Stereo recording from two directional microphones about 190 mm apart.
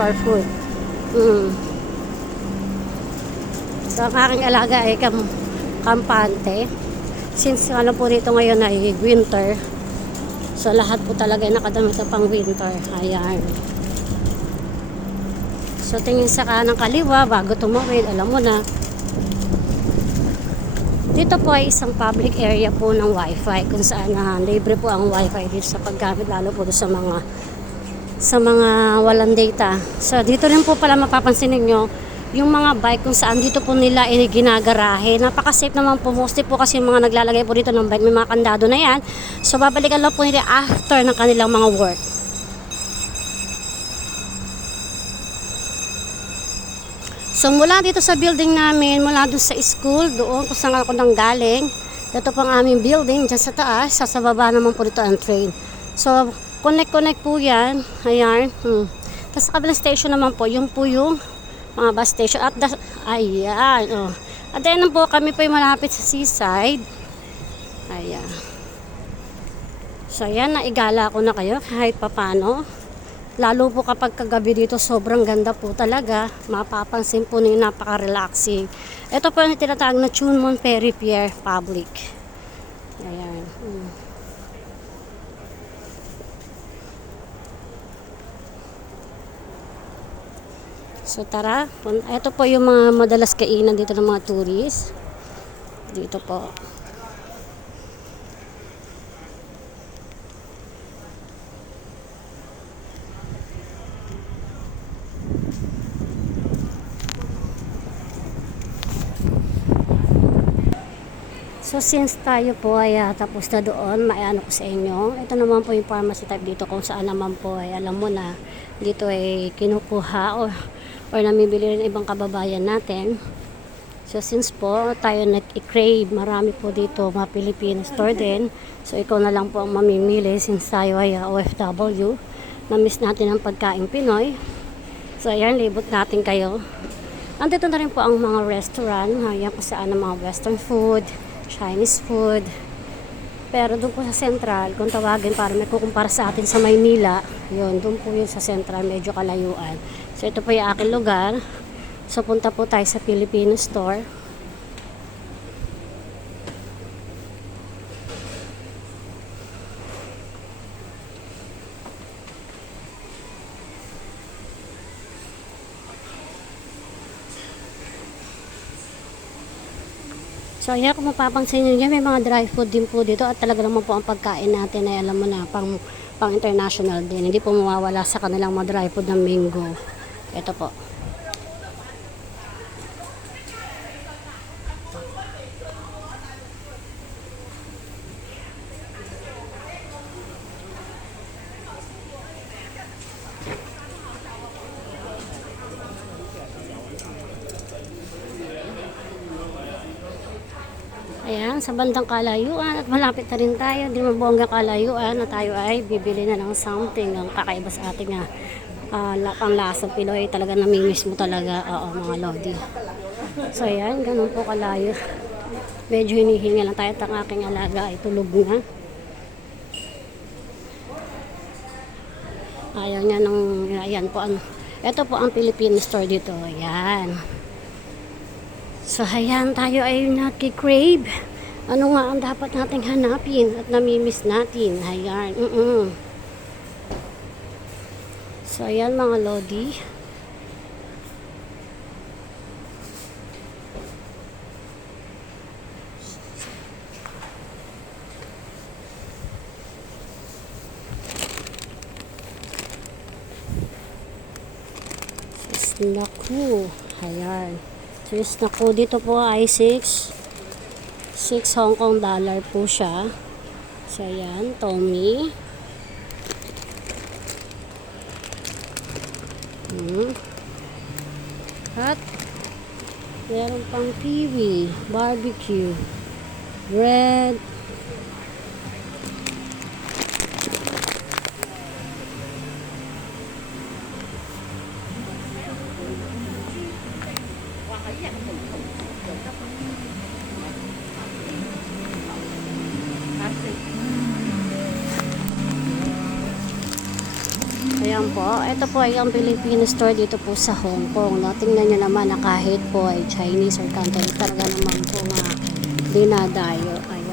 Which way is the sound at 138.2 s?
10° left (ahead or behind).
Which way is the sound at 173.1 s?
25° left (ahead or behind).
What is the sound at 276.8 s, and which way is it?
Speech, 45° right (ahead or behind).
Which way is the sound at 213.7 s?
10° right (ahead or behind).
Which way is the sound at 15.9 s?
15° right (ahead or behind).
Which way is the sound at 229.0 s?
5° left (ahead or behind).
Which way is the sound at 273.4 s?
30° right (ahead or behind).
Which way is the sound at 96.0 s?
15° left (ahead or behind).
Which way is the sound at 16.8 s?
10° left (ahead or behind).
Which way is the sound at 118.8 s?
Centre (ahead or behind).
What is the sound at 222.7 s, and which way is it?
A woman's voice, 30° right (ahead or behind).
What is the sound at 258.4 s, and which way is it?
Speech, 40° right (ahead or behind).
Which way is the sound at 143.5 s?
10° left (ahead or behind).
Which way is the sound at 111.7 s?
30° left (ahead or behind).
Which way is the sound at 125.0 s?
20° left (ahead or behind).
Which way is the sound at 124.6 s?
Centre (ahead or behind).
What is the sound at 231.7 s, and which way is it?
A woman's voice, 20° right (ahead or behind).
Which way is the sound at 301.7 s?
25° left (ahead or behind).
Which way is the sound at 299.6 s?
30° left (ahead or behind).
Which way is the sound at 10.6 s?
30° right (ahead or behind).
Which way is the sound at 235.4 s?
10° right (ahead or behind).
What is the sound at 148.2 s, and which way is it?
A woman's voice, 20° left (ahead or behind).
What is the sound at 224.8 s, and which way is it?
A woman's voice, 20° left (ahead or behind).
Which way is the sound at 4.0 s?
15° right (ahead or behind).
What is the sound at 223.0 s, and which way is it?
A woman's voice, 10° right (ahead or behind).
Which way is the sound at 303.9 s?
65° left (ahead or behind).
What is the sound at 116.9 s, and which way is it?
Speech, 10° left (ahead or behind).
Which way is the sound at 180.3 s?
Centre (ahead or behind).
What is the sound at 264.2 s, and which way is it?
Speech, 30° right (ahead or behind).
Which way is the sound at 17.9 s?
20° right (ahead or behind).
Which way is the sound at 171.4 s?
10° left (ahead or behind).